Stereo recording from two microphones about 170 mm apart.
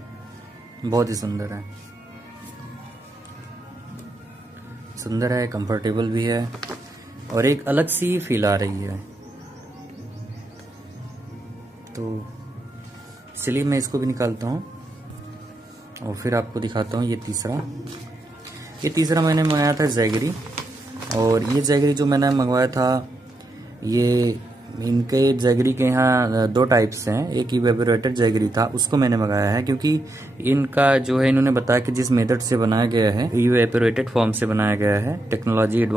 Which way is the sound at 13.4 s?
15° right (ahead or behind).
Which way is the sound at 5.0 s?
20° right (ahead or behind).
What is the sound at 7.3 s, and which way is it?
Speech, 15° right (ahead or behind).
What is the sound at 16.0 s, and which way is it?
Speech, 20° right (ahead or behind).